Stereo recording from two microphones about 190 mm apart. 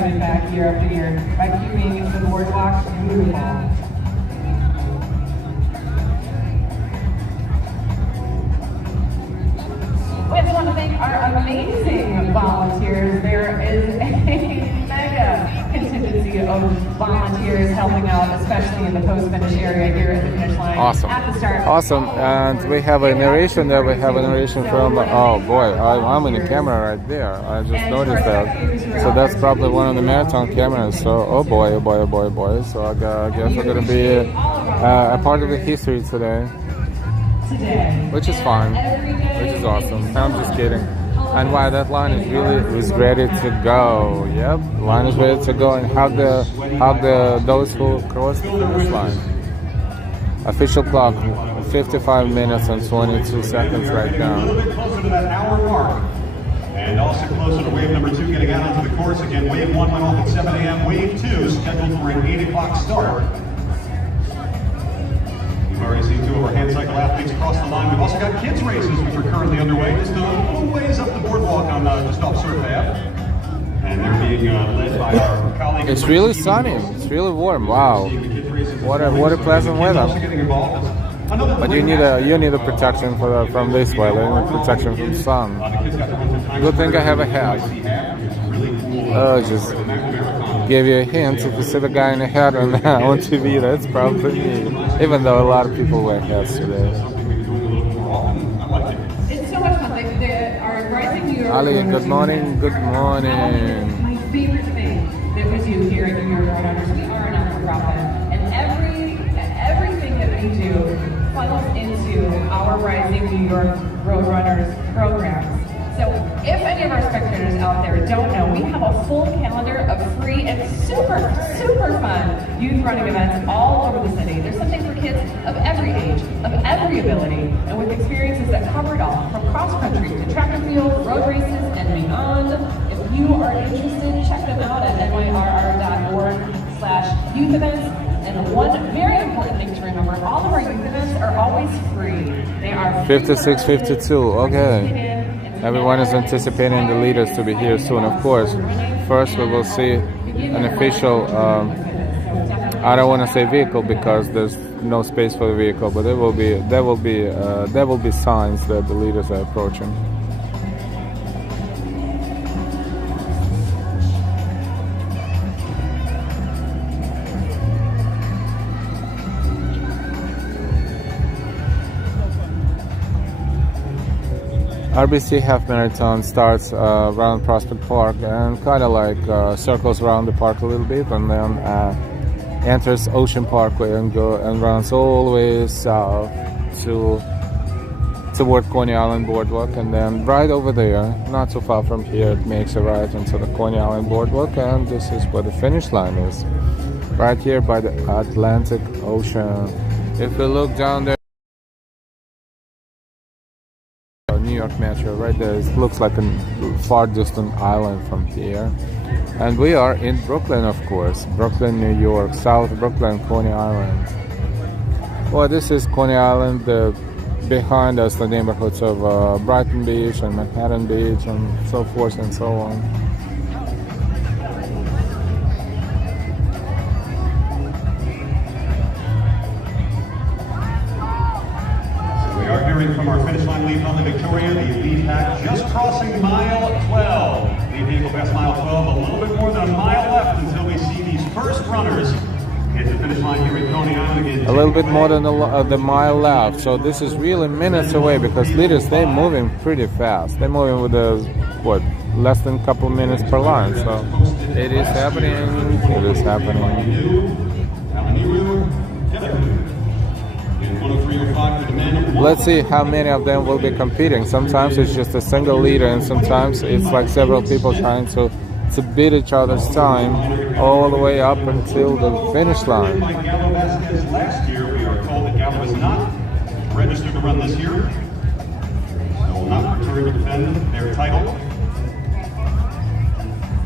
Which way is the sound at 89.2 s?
15° right (ahead or behind).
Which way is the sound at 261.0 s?
30° left (ahead or behind).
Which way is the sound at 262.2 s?
25° right (ahead or behind).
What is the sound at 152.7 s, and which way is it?
Speech, 10° right (ahead or behind).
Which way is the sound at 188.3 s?
15° right (ahead or behind).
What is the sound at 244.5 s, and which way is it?
Speech, 15° right (ahead or behind).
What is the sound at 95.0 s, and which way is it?
Speech, centre (ahead or behind).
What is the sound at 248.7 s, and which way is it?
Speech, 30° right (ahead or behind).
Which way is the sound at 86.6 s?
10° right (ahead or behind).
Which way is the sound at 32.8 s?
10° right (ahead or behind).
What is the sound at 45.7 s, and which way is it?
Speech, 15° right (ahead or behind).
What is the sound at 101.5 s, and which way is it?
Speech, 15° right (ahead or behind).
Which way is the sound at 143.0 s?
10° right (ahead or behind).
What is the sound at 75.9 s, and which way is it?
Speech, 25° right (ahead or behind).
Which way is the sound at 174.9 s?
10° right (ahead or behind).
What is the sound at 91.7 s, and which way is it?
Speech, 5° right (ahead or behind).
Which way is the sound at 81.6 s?
10° right (ahead or behind).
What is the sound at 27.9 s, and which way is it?
Speech, 5° right (ahead or behind).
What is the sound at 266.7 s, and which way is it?
Speech, 15° right (ahead or behind).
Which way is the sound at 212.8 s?
15° right (ahead or behind).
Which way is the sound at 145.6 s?
Centre (ahead or behind).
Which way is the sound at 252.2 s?
15° right (ahead or behind).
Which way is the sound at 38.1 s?
5° right (ahead or behind).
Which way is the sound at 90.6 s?
20° right (ahead or behind).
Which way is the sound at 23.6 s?
15° right (ahead or behind).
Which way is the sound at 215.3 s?
15° right (ahead or behind).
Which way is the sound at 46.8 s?
5° right (ahead or behind).